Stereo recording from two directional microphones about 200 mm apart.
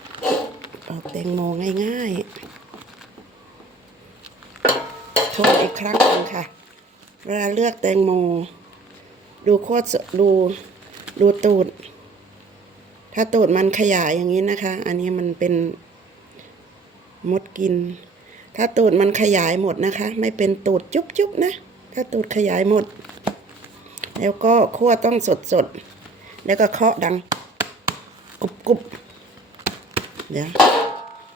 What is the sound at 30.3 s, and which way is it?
Speech, 40° right (ahead or behind).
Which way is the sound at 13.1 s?
35° right (ahead or behind).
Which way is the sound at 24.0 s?
35° right (ahead or behind).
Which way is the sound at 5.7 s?
35° right (ahead or behind).